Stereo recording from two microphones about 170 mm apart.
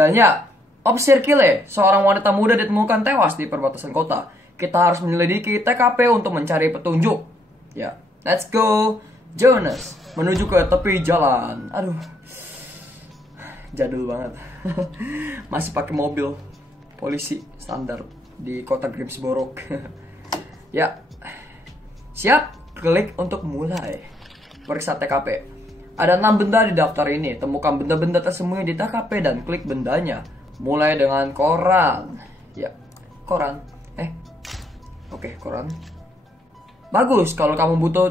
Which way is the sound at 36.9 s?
15° right (ahead or behind).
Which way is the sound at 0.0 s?
15° right (ahead or behind).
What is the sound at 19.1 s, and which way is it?
Speech, 15° right (ahead or behind).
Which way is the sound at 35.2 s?
15° right (ahead or behind).